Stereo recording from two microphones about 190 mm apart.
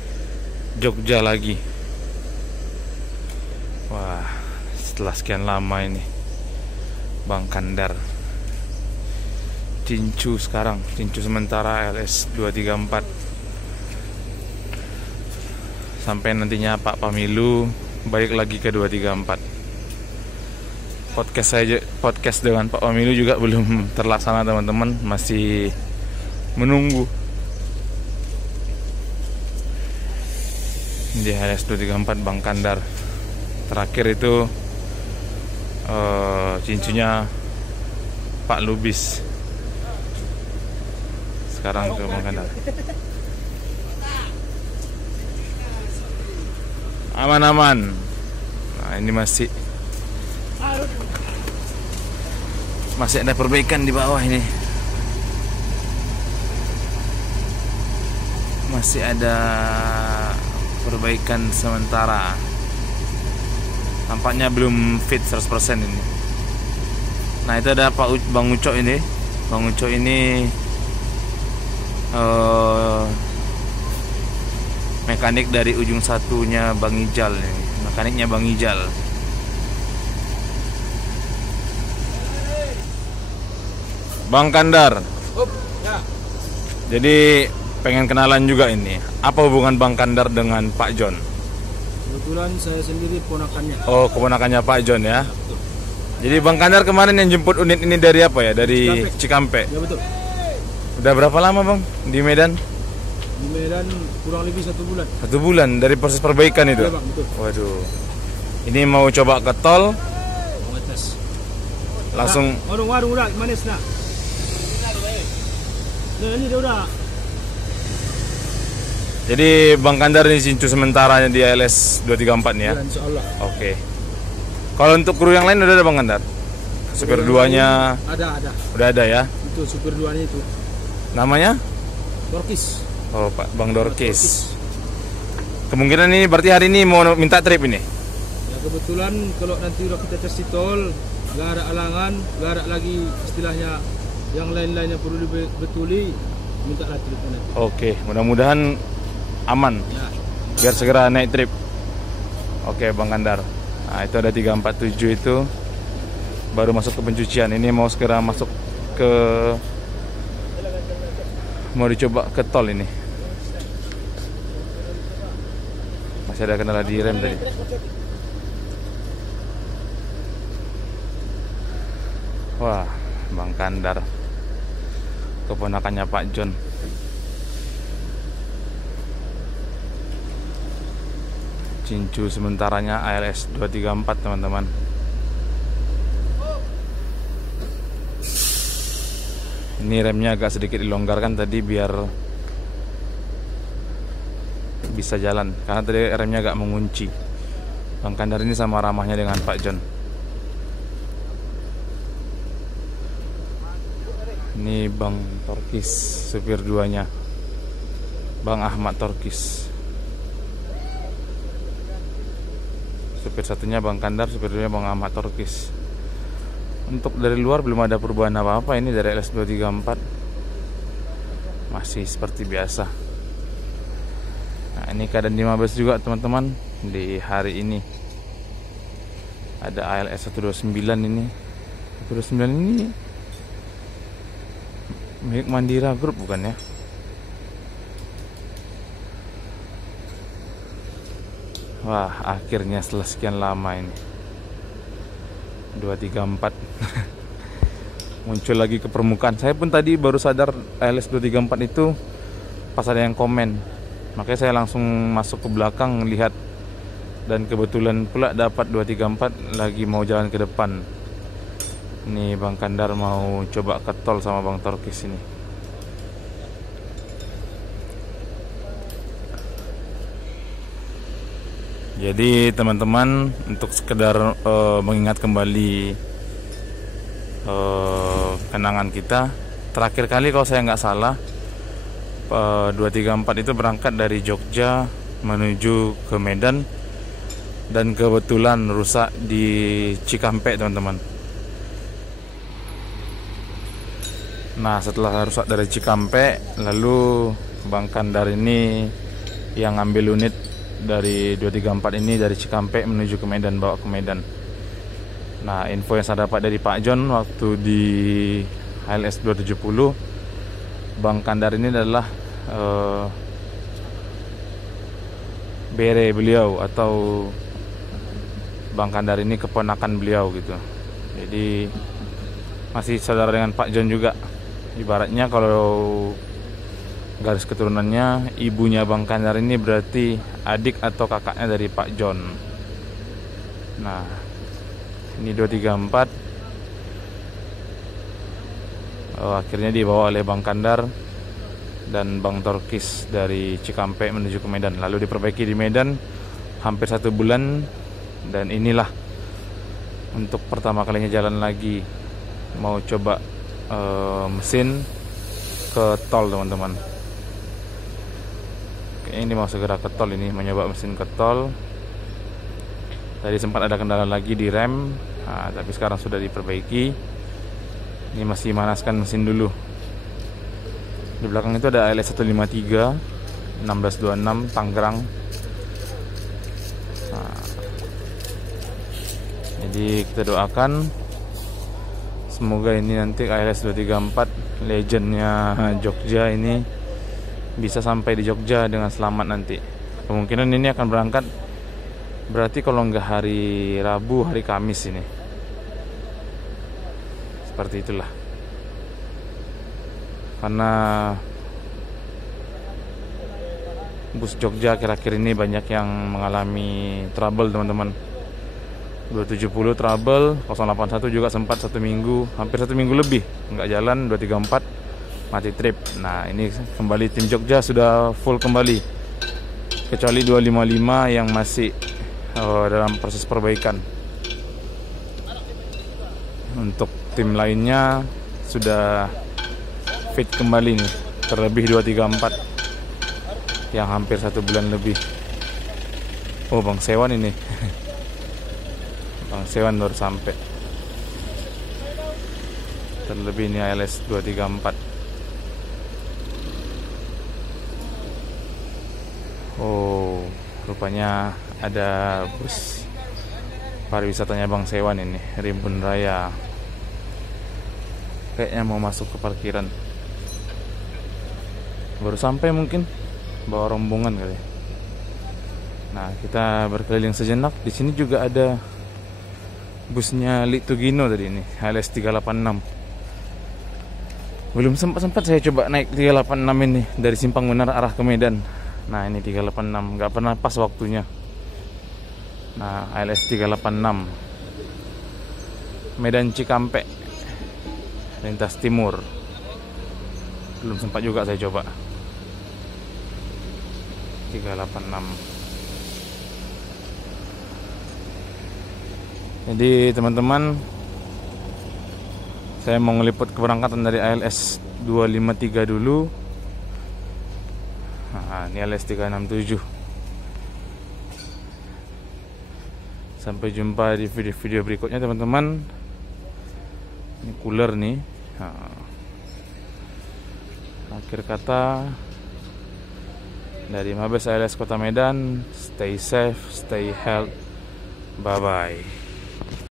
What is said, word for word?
Jogja lagi. Wah, setelah sekian lama ini Bang Kandar Cincu sekarang, Cincu sementara L S dua tiga empat. Sampai nantinya Pak Pamilu balik lagi ke dua tiga empat. Podcast saya, podcast dengan Pak Pamilu juga belum terlaksana teman-teman, masih menunggu di L S dua tiga empat Bang Kandar. Terakhir itu uh, cincunya Pak Lubis. Sekarang ke Bang Kandar. Aman-aman. Nah, ini masih masih ada perbaikan di bawah ini. Masih ada perbaikan sementara. Tampaknya belum fit seratus persen ini. Nah, itu ada Pak U- Bang Ucok ini. Bang Ucok ini uh, mekanik dari ujung satunya Bang Ijal nih. Mekaniknya Bang Ijal. Bang Kandar. Up, ya. Jadi pengen kenalan juga ini. Apa hubungan Bang Kandar dengan Pak John? Kebetulan saya sendiri ponakannya. Oh, keponakannya Pak John ya. Ya, betul. Jadi Bang Kandar kemarin yang jemput unit ini dari apa ya? Dari Cikampek. Ya, betul. Udah berapa lama Bang di Medan? Di Medan kurang lebih satu bulan. Satu bulan dari proses perbaikan itu? Ya, Bang, betul. Waduh. Ini mau coba ke tol. Mau tes. Langsung. Warung warung udah manis nah. Nah, ini dia udah. Jadi Bang Kandar ini cincu sementaranya di L S dua tiga empat nih ya? Ya, insyaallah. Oke. Kalau untuk kru yang lain udah ada Bang Kandar? Supir duanya? Ada, ada. Udah ada ya? Itu supir duanya itu. Namanya? Dorkis. Oh, Pak Bang Dorkis. Kemungkinan ini berarti hari ini mau minta trip ini? Ya, kebetulan kalau nanti udah kita tes di tol, nggak ada alangan, nggak ada lagi istilahnya yang lain-lainnya perlu dibetuli, minta lah trip nanti. Oke, mudah-mudahan aman ya, biar segera naik trip. Oke Bang Kandar. Nah, itu ada tiga empat tujuh itu baru masuk ke pencucian. Ini mau segera masuk ke, mau dicoba ke tol ini. Masih ada kendala di rem tadi. Wah, Bang Kandar keponakannya Pak John. Cincu sementaranya A L S dua tiga empat teman-teman. Ini remnya agak sedikit dilonggarkan tadi biar bisa jalan, karena tadi remnya agak mengunci. Bang Kandar ini sama ramahnya dengan Pak John. Ini Bang Torkis, supir duanya Bang Ahmad Torkis. Supir satunya Bang Kandar, supir duanya Bang Ahmad Torkis. Untuk dari luar belum ada perubahan apa-apa. Ini dari L S dua tiga empat masih seperti biasa. Nah, ini keadaan lima belas juga teman-teman di hari ini. Ada A L S seratus dua puluh sembilan ini. seratus dua puluh sembilan ini milik Mandira Group bukan ya? Wah, akhirnya setelah sekian lama ini dua tiga empat muncul lagi ke permukaan. Saya pun tadi baru sadar L S dua tiga empat itu pas ada yang komen. Makanya saya langsung masuk ke belakang lihat, dan kebetulan pula dapat dua tiga empat lagi mau jalan ke depan. Ini Bang Kandar mau coba ke tol sama Bang Torkis ini. Jadi teman-teman, untuk sekedar uh, mengingat kembali uh, kenangan kita, terakhir kali kalau saya nggak salah uh, dua tiga empat itu berangkat dari Jogja menuju ke Medan, dan kebetulan rusak di Cikampek teman-teman. Nah, setelah rusak dari Cikampek, lalu Bang Kandar ini yang ngambil unit dari dua tiga empat ini dari Cikampek menuju ke Medan, bawa ke Medan. Nah, info yang saya dapat dari Pak John waktu di H L S dua tujuh nol, Bang Kandar ini adalah uh, bere beliau, atau Bang Kandar ini keponakan beliau gitu. Jadi masih saudara dengan Pak John juga. Ibaratnya kalau garis keturunannya, ibunya Bang Kandar ini berarti adik atau kakaknya dari Pak John. Nah, ini dua tiga empat oh, akhirnya dibawa oleh Bang Kandar dan Bang Torkis dari Cikampek menuju ke Medan, lalu diperbaiki di Medan hampir satu bulan, dan inilah untuk pertama kalinya jalan lagi, mau coba uh, mesin ke tol teman-teman. Ini mau segera ke tol, ini mencoba mesin ke tol. Tadi sempat ada kendala lagi di rem, nah, tapi sekarang sudah diperbaiki. Ini masih manaskan mesin dulu. Di belakang itu ada L S seratus lima puluh tiga enam belas dua puluh enam Tangerang. Nah, jadi kita doakan semoga ini nanti L S dua tiga empat legendnya Jogja ini bisa sampai di Jogja dengan selamat nanti. Kemungkinan ini akan berangkat berarti kalau nggak hari Rabu, hari Kamis ini. Seperti itulah. Karena bus Jogja akhir-akhir ini banyak yang mengalami trouble teman-teman. dua tujuh nol trouble, nol delapan satu juga sempat satu minggu, hampir satu minggu lebih nggak jalan, dua tiga empat mati trip. Nah, ini kembali tim Jogja sudah full kembali, kecuali dua lima lima yang masih uh, dalam proses perbaikan. Untuk tim lainnya sudah fit kembali nih, terlebih dua tiga empat yang hampir satu bulan lebih. Oh, Bang Sewan ini Bang Sewan baru sampai, terlebih ini L S dua tiga empat. Oh, rupanya ada bus pariwisatanya Bang Sewan ini, Rimbun Raya. Kayaknya mau masuk ke parkiran. Baru sampai mungkin, bawa rombongan kali. Nah, kita berkeliling sejenak. Di sini juga ada busnya Litugino tadi ini, H L S tiga delapan enam. Belum sempat-sempat saya coba naik tiga delapan enam ini dari Simpang Benar arah ke Medan. Nah, ini tiga delapan enam, nggak pernah pas waktunya. Nah, L S tiga delapan enam Medan Cikampek lintas timur. Belum sempat juga saya coba tiga delapan enam. Jadi teman-teman, saya mau ngeliput keberangkatan dari A L S dua lima tiga dulu. Nah, ini L S tiga enam tujuh. Sampai jumpa di video-video berikutnya teman-teman. Ini cooler nih. Nah, akhir kata dari Mabes A L S Kota Medan, stay safe, stay healthy, bye bye.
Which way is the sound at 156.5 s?
Centre (ahead or behind).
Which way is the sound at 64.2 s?
10° left (ahead or behind).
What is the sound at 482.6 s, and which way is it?
Speech, 5° right (ahead or behind).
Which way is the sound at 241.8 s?
Centre (ahead or behind).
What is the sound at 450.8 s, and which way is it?
Speech, 10° left (ahead or behind).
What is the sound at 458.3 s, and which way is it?
A man's voice, 15° right (ahead or behind).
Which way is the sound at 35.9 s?
5° left (ahead or behind).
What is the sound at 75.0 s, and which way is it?
Speech, 5° left (ahead or behind).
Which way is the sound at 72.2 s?
10° left (ahead or behind).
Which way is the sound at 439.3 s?
5° left (ahead or behind).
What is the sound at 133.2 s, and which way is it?
Speech, 10° left (ahead or behind).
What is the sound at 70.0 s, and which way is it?
Speech, 5° left (ahead or behind).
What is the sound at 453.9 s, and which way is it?
Speech, 10° left (ahead or behind).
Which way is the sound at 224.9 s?
5° left (ahead or behind).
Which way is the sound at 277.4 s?
5° left (ahead or behind).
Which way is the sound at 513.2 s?
Centre (ahead or behind).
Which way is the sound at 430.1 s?
5° left (ahead or behind).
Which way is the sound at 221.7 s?
5° left (ahead or behind).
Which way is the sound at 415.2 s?
10° left (ahead or behind).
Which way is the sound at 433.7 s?
10° left (ahead or behind).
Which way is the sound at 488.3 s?
5° left (ahead or behind).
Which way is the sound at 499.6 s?
15° left (ahead or behind).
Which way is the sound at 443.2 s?
Centre (ahead or behind).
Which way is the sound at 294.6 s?
10° left (ahead or behind).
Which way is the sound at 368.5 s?
5° left (ahead or behind).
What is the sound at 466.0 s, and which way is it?
Speech, 5° left (ahead or behind).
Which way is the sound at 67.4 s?
5° left (ahead or behind).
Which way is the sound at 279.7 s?
10° left (ahead or behind).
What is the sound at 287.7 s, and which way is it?
Speech, 10° left (ahead or behind).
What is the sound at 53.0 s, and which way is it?
Speech, 5° left (ahead or behind).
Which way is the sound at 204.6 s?
5° left (ahead or behind).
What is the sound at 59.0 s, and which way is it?
Speech, 10° left (ahead or behind).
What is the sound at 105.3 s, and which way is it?
A man's voice, 10° left (ahead or behind).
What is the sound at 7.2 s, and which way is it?
Speech, 15° left (ahead or behind).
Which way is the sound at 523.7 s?
Centre (ahead or behind).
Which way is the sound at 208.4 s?
5° left (ahead or behind).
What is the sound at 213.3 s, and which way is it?
Speech, centre (ahead or behind).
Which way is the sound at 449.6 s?
20° left (ahead or behind).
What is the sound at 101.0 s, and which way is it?
A man's voice, 10° left (ahead or behind).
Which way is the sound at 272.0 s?
10° left (ahead or behind).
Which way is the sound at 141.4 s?
Centre (ahead or behind).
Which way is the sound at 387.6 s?
5° left (ahead or behind).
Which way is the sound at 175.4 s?
5° left (ahead or behind).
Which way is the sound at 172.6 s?
10° right (ahead or behind).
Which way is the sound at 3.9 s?
5° left (ahead or behind).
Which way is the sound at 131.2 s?
15° left (ahead or behind).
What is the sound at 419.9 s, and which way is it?
Speech, 5° left (ahead or behind).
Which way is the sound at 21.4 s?
10° left (ahead or behind).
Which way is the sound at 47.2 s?
20° left (ahead or behind).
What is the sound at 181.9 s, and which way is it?
Speech, centre (ahead or behind).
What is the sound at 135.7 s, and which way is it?
A man's voice, 5° left (ahead or behind).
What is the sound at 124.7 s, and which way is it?
A man's voice, 5° left (ahead or behind).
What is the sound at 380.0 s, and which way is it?
Speech, 5° left (ahead or behind).